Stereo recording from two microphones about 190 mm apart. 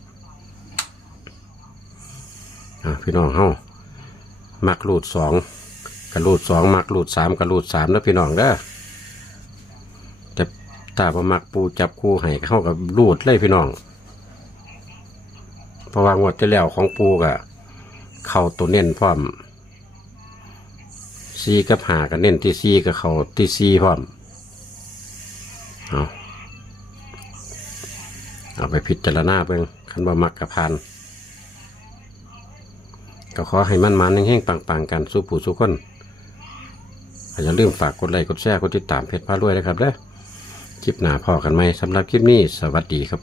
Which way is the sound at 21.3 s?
20° left (ahead or behind).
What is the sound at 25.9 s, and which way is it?
Speech, 25° left (ahead or behind).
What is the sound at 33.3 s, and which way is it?
Speech, 20° left (ahead or behind).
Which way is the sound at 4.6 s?
20° left (ahead or behind).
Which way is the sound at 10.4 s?
20° left (ahead or behind).